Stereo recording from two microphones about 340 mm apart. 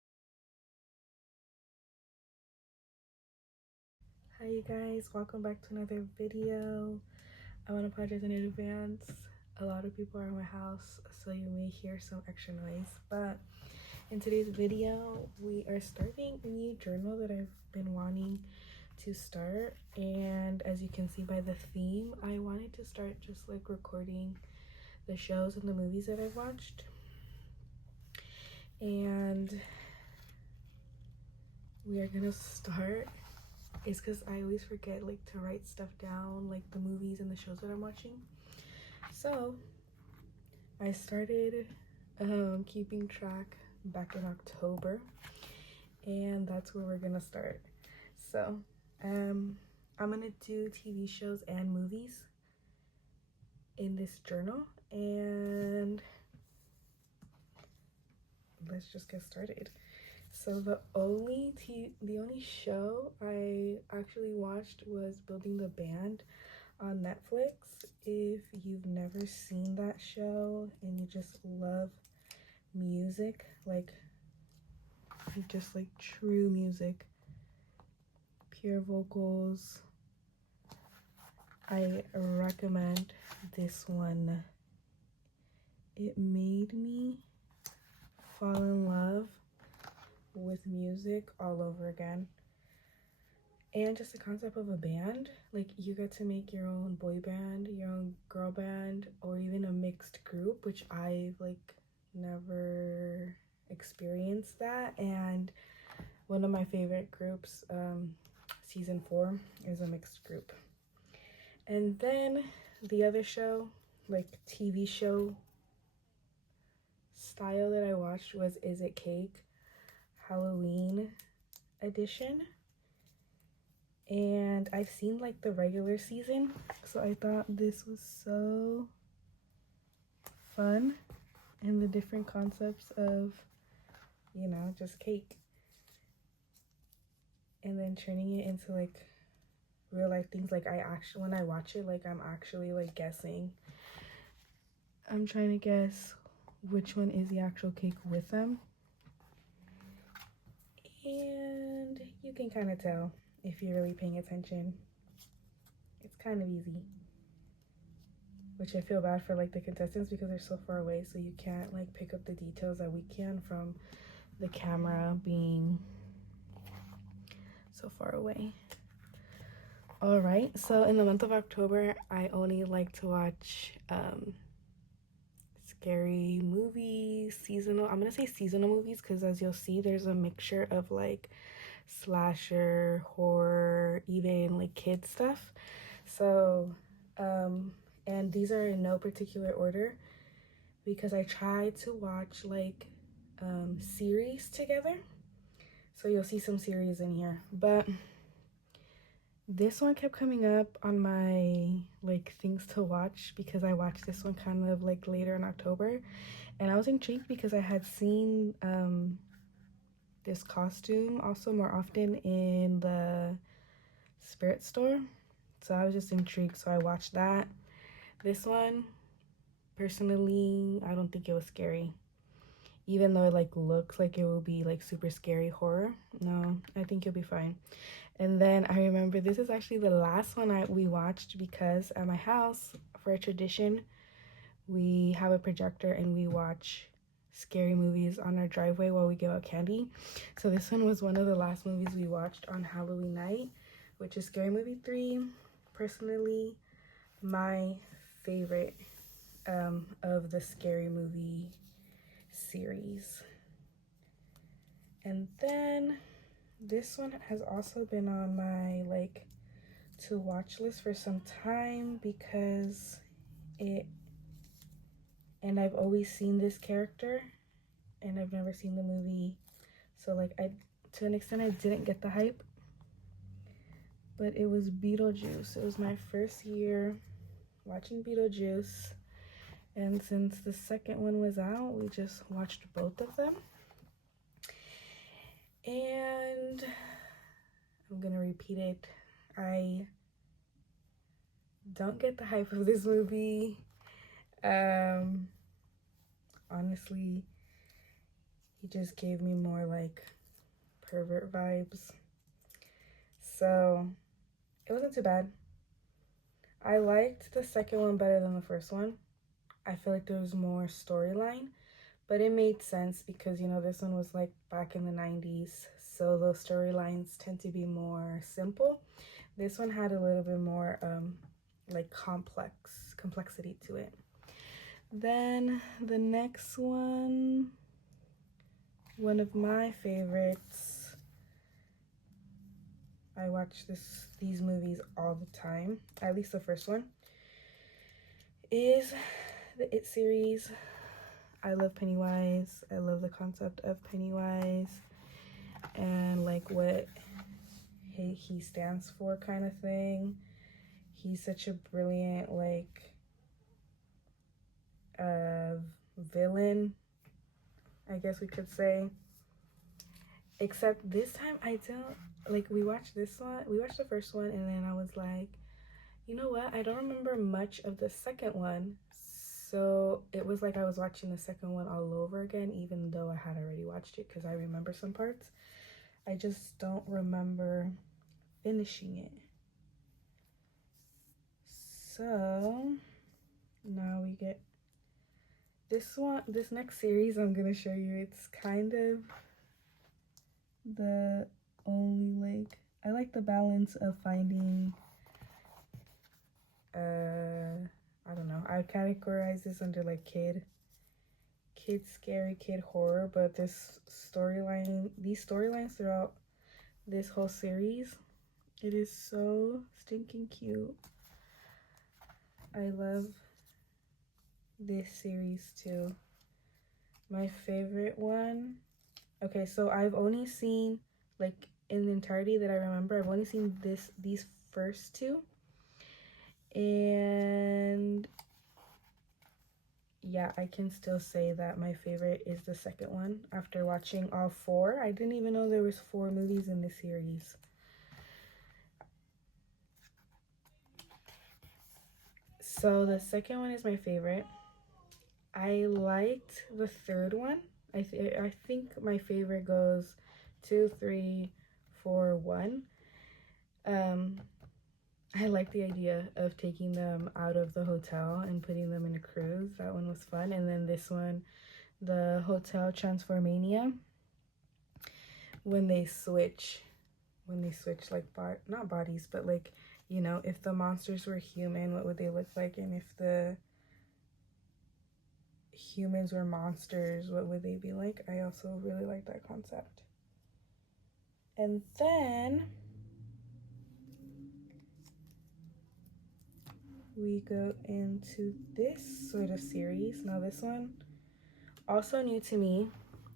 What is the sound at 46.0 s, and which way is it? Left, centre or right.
Speech, centre.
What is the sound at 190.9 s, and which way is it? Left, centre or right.
Speech, centre.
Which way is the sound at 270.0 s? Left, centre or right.
Centre.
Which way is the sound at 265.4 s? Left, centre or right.
Centre.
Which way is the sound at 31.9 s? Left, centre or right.
Centre.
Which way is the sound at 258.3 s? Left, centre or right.
Centre.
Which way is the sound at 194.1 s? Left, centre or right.
Centre.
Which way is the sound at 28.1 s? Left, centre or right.
Centre.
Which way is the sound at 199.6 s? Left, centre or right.
Right.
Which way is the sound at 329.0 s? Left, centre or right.
Right.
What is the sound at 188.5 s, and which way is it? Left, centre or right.
Speech, centre.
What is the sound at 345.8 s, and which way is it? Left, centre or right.
Speech, centre.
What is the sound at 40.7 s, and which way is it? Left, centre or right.
Speech, centre.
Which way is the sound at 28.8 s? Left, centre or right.
Centre.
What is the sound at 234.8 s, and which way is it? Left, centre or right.
Speech, right.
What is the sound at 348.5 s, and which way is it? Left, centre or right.
Speech, centre.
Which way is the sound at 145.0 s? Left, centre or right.
Right.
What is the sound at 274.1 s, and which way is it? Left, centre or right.
Speech, right.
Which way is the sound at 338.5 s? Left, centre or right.
Centre.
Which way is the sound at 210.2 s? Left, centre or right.
Right.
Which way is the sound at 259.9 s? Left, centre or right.
Centre.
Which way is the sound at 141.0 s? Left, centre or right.
Centre.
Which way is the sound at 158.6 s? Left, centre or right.
Centre.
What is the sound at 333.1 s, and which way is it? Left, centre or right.
Speech, centre.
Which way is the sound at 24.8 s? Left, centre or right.
Centre.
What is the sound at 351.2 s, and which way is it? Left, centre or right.
Speech, centre.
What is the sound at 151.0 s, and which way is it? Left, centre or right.
Speech, centre.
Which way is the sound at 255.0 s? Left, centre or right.
Centre.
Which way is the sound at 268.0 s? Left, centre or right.
Centre.